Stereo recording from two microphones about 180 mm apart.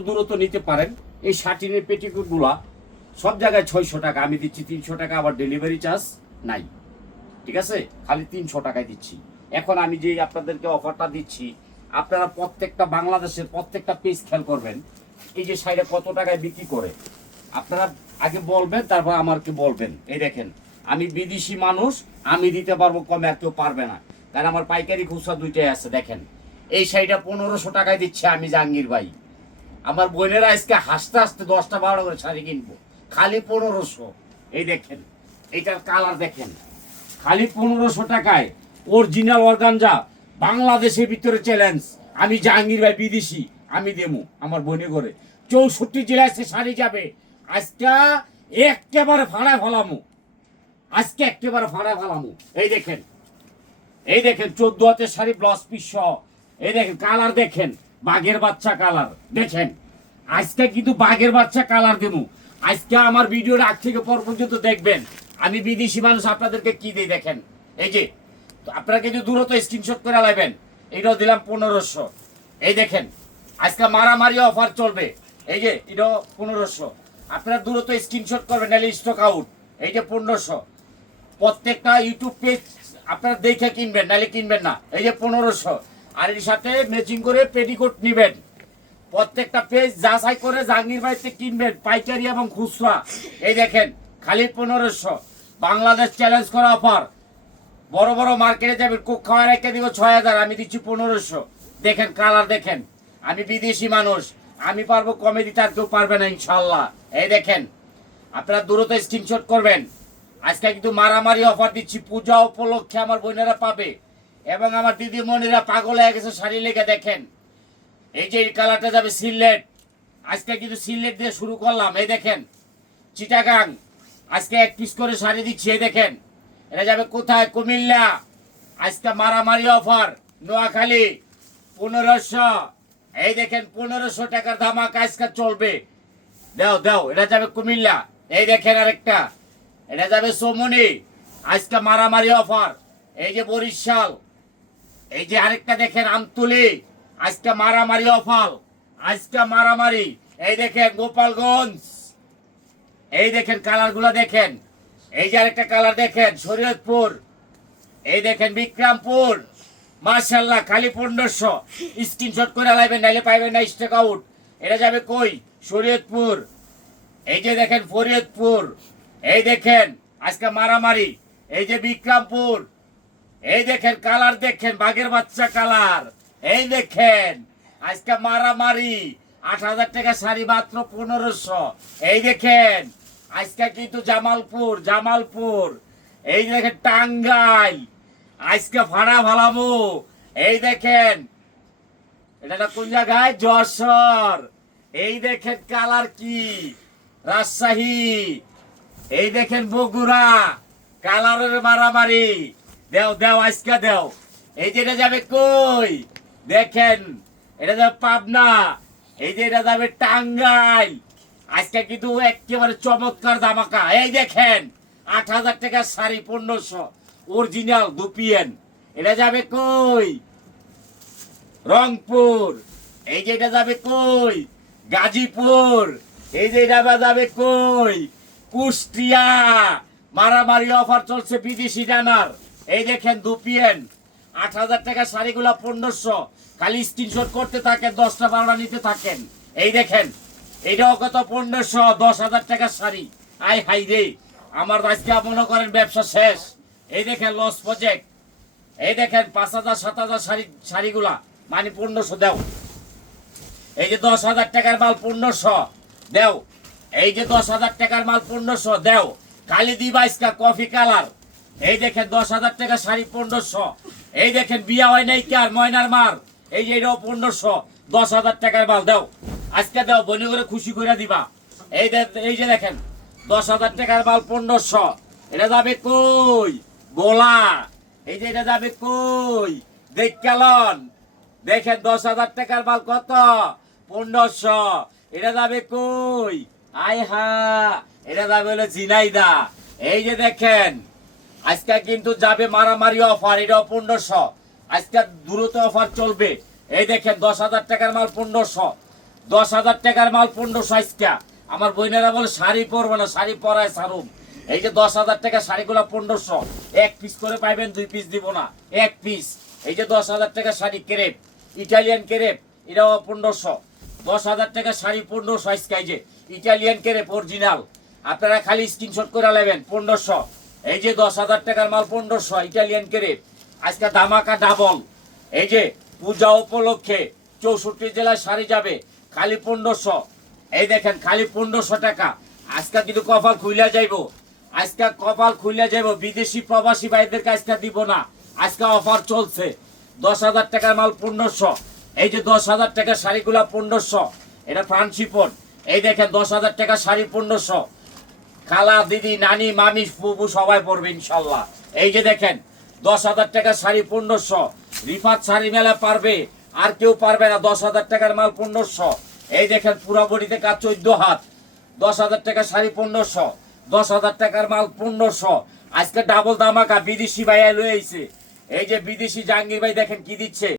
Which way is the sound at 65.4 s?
40° left (ahead or behind).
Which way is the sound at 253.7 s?
25° left (ahead or behind).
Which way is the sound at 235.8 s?
25° left (ahead or behind).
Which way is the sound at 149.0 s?
20° left (ahead or behind).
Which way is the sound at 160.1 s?
15° left (ahead or behind).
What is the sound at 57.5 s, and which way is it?
Speech, 25° left (ahead or behind).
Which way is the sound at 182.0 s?
20° left (ahead or behind).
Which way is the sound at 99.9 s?
20° left (ahead or behind).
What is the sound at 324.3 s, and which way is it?
A man's voice, 20° left (ahead or behind).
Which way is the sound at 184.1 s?
20° left (ahead or behind).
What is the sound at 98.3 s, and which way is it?
Speech, 80° left.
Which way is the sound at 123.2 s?
25° left (ahead or behind).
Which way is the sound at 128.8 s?
25° left (ahead or behind).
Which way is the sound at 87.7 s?
25° left (ahead or behind).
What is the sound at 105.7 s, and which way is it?
Speech, 20° left (ahead or behind).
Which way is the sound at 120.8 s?
25° left (ahead or behind).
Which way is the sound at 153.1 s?
15° left (ahead or behind).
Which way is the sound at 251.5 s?
25° left (ahead or behind).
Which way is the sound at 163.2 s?
20° left (ahead or behind).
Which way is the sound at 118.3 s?
25° left (ahead or behind).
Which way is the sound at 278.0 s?
20° left (ahead or behind).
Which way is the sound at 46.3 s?
25° left (ahead or behind).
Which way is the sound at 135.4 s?
25° left (ahead or behind).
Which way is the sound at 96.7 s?
20° left (ahead or behind).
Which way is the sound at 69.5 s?
45° left (ahead or behind).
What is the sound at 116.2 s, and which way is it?
Speech, 25° left (ahead or behind).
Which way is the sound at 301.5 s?
25° left (ahead or behind).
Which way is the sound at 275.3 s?
25° left (ahead or behind).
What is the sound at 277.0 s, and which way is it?
Speech, 20° left (ahead or behind).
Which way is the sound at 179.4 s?
20° left (ahead or behind).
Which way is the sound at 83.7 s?
20° left (ahead or behind).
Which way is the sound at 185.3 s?
15° left (ahead or behind).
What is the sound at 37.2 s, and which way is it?
A man's voice, 25° left (ahead or behind).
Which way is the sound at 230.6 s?
25° left (ahead or behind).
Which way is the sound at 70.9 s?
30° left (ahead or behind).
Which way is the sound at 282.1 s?
90° left.